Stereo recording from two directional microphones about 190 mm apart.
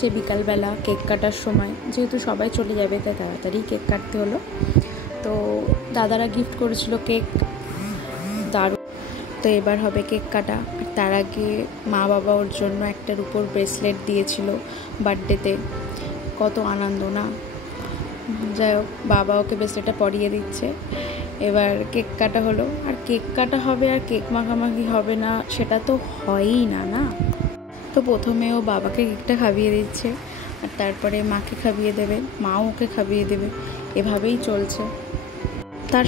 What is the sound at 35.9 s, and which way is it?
Speech, 45° left (ahead or behind).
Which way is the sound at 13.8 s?
40° left (ahead or behind).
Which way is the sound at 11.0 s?
40° left (ahead or behind).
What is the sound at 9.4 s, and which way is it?
Speech, 45° left (ahead or behind).